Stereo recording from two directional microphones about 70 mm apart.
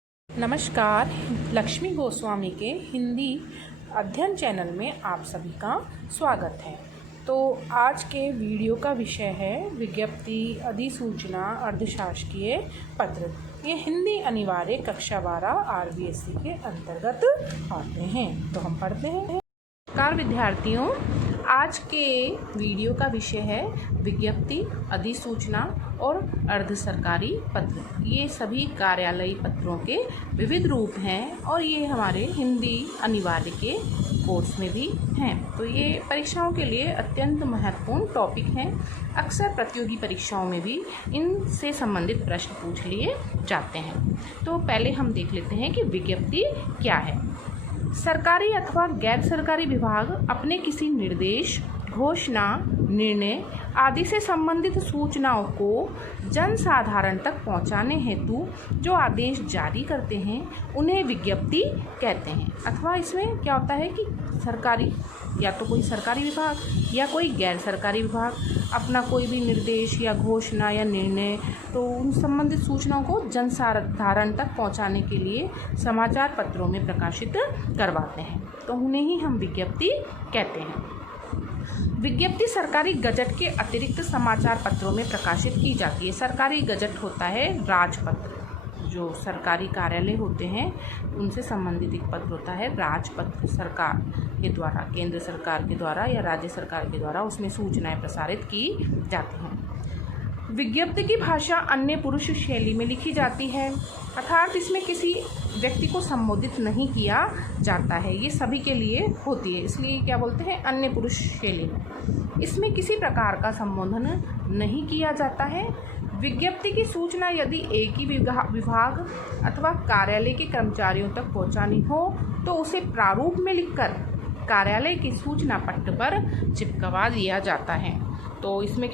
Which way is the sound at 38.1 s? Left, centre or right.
Left.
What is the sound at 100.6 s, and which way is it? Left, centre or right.
A woman's voice, left.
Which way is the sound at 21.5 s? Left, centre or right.
Left.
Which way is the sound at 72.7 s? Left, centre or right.
Left.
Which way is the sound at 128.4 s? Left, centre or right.
Left.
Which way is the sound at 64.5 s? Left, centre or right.
Left.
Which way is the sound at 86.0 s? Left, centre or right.
Left.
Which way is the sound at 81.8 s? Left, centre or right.
Left.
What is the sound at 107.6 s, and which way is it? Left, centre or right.
A woman's voice, left.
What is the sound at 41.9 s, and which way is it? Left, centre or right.
Speech, centre.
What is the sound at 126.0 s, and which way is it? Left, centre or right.
A woman's voice, centre.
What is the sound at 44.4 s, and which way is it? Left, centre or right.
A woman's voice, centre.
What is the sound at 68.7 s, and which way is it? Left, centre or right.
A woman's voice, left.